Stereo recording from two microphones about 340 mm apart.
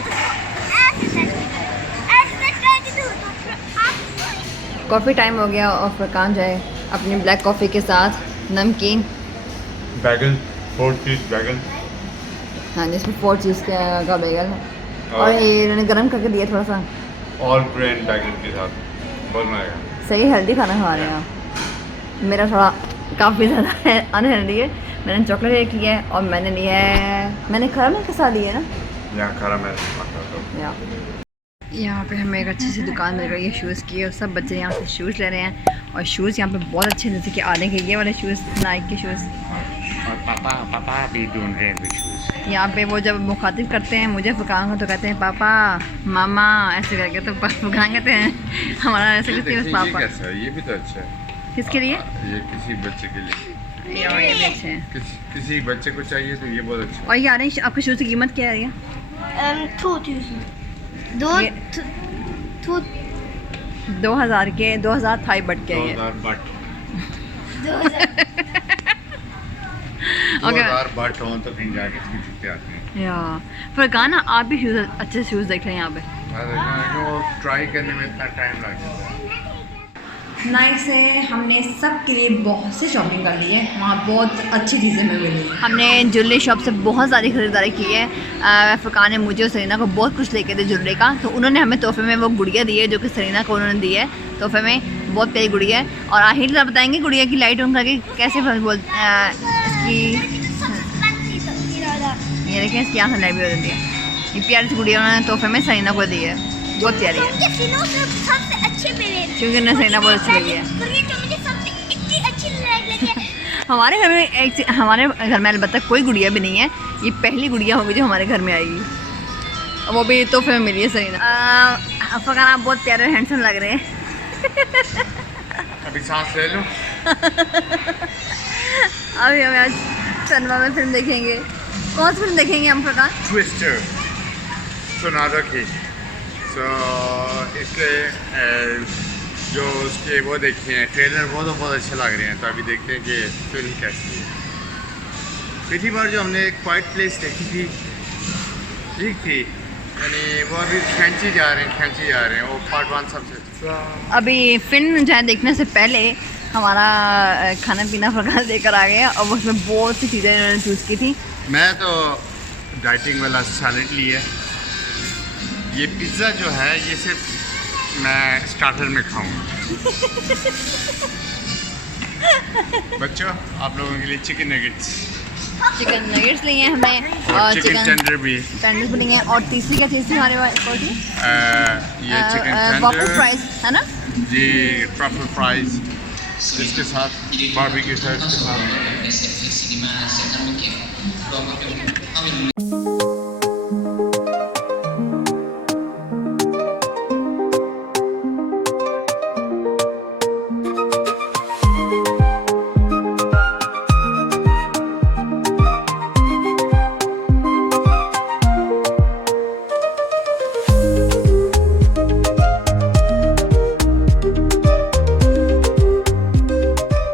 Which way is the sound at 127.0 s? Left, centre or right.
Centre.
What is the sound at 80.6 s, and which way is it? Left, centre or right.
A woman's voice, centre.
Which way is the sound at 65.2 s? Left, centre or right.
Centre.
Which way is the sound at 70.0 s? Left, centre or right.
Centre.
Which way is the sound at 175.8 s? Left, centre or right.
Centre.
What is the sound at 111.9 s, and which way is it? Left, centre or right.
Music, centre.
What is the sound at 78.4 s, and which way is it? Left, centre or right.
A woman's voice, centre.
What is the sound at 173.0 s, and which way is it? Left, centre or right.
Speech, centre.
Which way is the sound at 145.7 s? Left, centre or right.
Centre.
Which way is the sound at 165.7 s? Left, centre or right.
Centre.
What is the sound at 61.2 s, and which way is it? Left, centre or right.
Speech, centre.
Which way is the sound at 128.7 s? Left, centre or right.
Centre.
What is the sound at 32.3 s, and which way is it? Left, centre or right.
A woman's voice, centre.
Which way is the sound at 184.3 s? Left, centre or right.
Centre.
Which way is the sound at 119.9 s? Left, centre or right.
Centre.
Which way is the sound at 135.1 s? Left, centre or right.
Centre.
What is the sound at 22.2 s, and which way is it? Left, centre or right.
A woman's voice, centre.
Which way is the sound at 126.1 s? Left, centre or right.
Centre.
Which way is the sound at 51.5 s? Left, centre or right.
Centre.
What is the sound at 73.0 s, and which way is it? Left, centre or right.
A woman's voice, centre.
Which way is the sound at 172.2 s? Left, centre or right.
Centre.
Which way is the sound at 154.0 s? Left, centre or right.
Centre.